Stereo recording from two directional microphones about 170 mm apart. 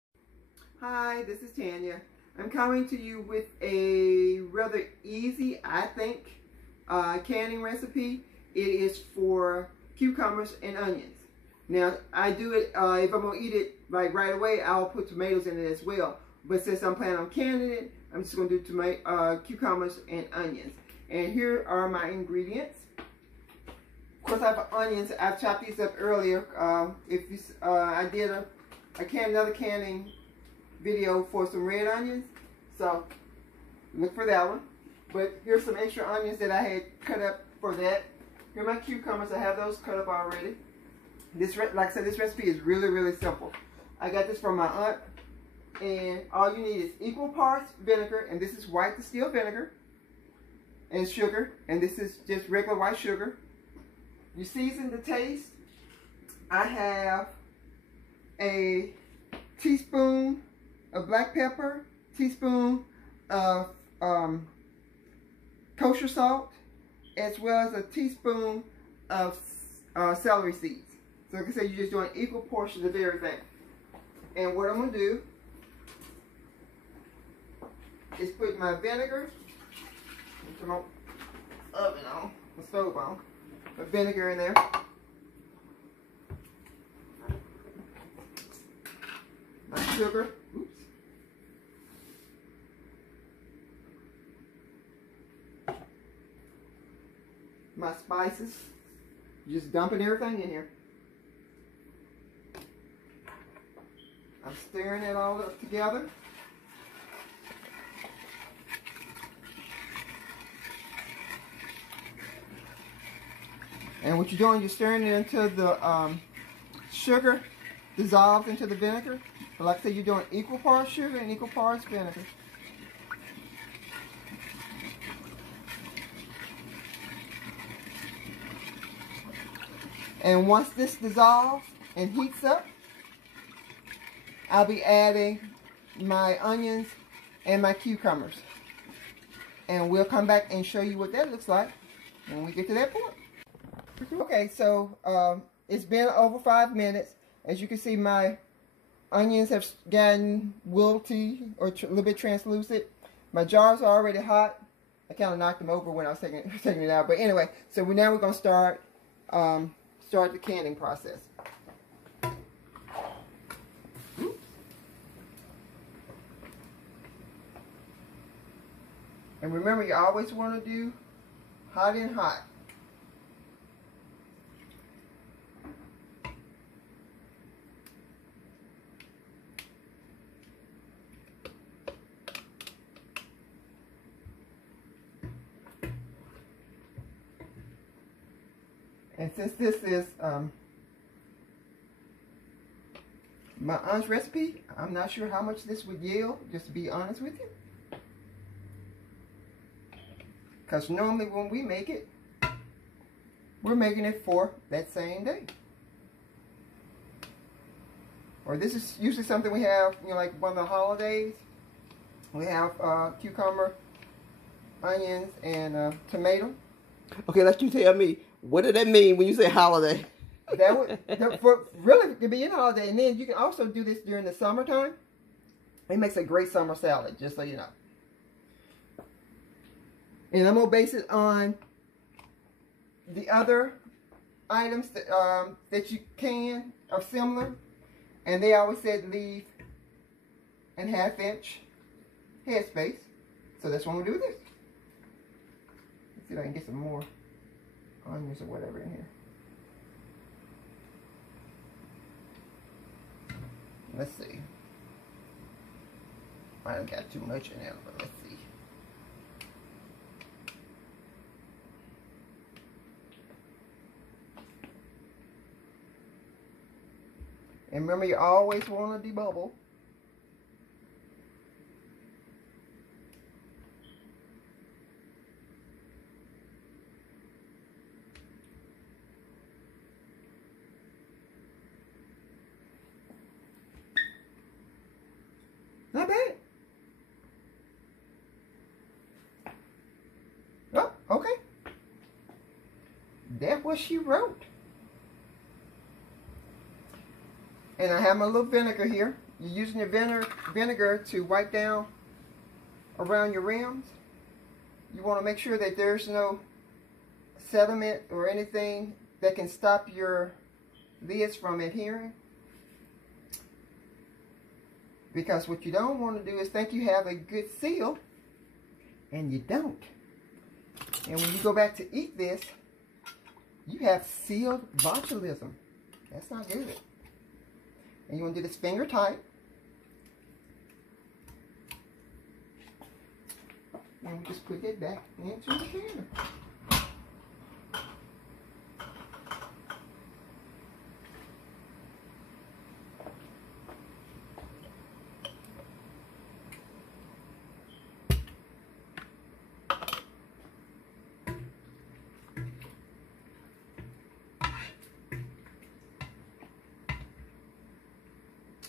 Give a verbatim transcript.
Hi, this is Tanya. I'm coming to you with a rather easy, I think, uh, canning recipe. It is for cucumbers and onions. Now, I do it, uh, if I'm going to eat it like right away, I'll put tomatoes in it as well. But since I'm planning on canning it, I'm just going to do tomato, uh, cucumbers and onions. And here are my ingredients. Of course, I have onions. I've chopped these up earlier. Uh, if you, uh, I did a, I canned another canning video for some red onions, so look for that one. But here's some extra onions that I had cut up for that. Here are my cucumbers. I have those cut up already. This, like I said, this recipe is really, really simple. I got this from my aunt, and all you need is equal parts vinegar, and this is white distilled vinegar, and sugar, and this is just regular white sugar. You season to taste. I have a teaspoon of black pepper, teaspoon of um, kosher salt, as well as a teaspoon of uh, celery seeds. So like I said, you're just doing equal portions of everything. And what I'm going to do is put my vinegar, turn my oven on, the stove on, put vinegar in there. My sugar, oops. My spices, just dumping everything in here. I'm stirring it all up together. And what you're doing, you're stirring it until the um, sugar dissolves into the vinegar. But like I said, you're doing equal parts sugar and equal parts vinegar. And once this dissolves and heats up, I'll be adding my onions and my cucumbers. And we'll come back and show you what that looks like when we get to that point. Okay, so um, it's been over five minutes. As you can see, my onions have gotten wilty or a little bit translucent. My jars are already hot. I kind of knocked them over when I was taking it, taking it out. But anyway, so we, now we're going to start um, start the canning process. Oops. And remember, you always want to do hot and hot. And since this is um, My aunt's recipe, I'm not sure how much this would yield, just to be honest with you. Because normally when we make it, we're making it for that same day. Or this is usually something we have, you know, like one of the holidays. We have uh, cucumber, onions, and uh, tomato. Okay, let you tell me, what did that mean when you say holiday? That would that for really to be in holiday, and then you can also do this during the summertime. It makes a great summer salad, just so you know. And I'm gonna base it on the other items that um, that you can are similar, and they always said leave and half inch headspace. So that's what I'm gonna do with this. Let's see if I can get some more onions or whatever in here. Let's see. I don't got too much in there, but let's see. And remember, you always want to debubble. Not bad. Oh, okay. That's what she wrote. And I have my little vinegar here. You're using your vinegar, vinegar to wipe down around your rims. You want to make sure that there's no sediment or anything that can stop your lids from adhering. Because what you don't want to do is think you have a good seal, and you don't. And when you go back to eat this, you have sealed botulism. That's not good. And you want to do this finger tight. And we just put that back into the can.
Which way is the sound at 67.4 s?
5° left (ahead or behind).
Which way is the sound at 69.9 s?
Centre (ahead or behind).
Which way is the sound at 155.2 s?
70° left (ahead or behind).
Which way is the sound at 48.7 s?
10° left (ahead or behind).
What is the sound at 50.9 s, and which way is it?
Speech, 10° left (ahead or behind).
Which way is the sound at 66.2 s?
5° left (ahead or behind).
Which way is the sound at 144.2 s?
85° left.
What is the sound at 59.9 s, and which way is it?
Speech, centre (ahead or behind).